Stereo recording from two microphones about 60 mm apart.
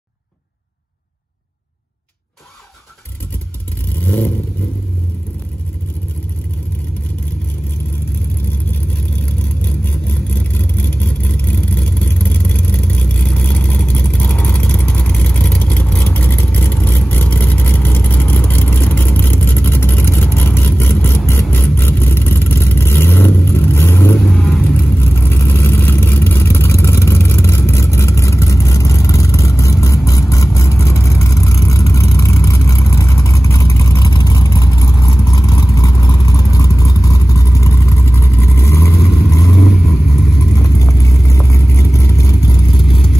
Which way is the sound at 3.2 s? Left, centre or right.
Left.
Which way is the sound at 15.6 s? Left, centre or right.
Left.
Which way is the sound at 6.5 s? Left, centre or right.
Left.